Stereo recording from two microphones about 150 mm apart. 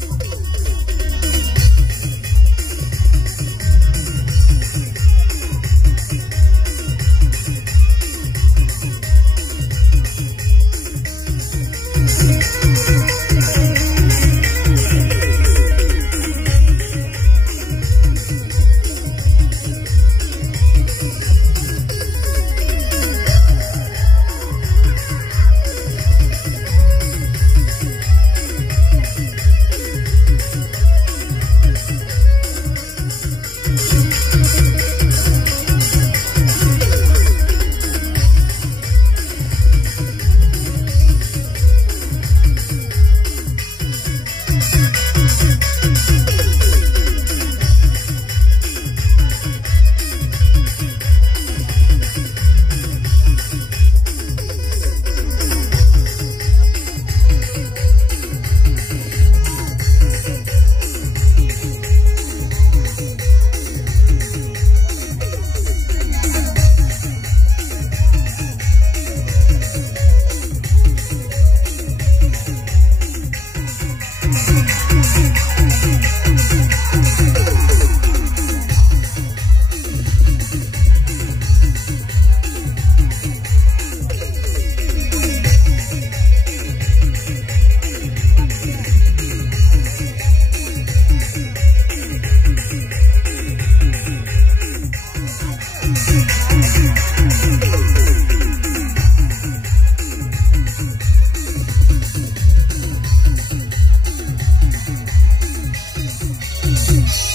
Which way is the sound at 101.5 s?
25° right (ahead or behind).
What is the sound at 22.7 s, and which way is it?
Music, 25° right (ahead or behind).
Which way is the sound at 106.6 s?
25° right (ahead or behind).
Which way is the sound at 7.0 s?
25° right (ahead or behind).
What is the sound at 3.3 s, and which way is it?
Music, 25° right (ahead or behind).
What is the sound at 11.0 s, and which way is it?
Music, 25° right (ahead or behind).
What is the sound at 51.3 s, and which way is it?
Music, 30° right (ahead or behind).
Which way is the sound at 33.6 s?
25° right (ahead or behind).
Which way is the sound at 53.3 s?
30° right (ahead or behind).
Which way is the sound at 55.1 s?
25° right (ahead or behind).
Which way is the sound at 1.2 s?
25° right (ahead or behind).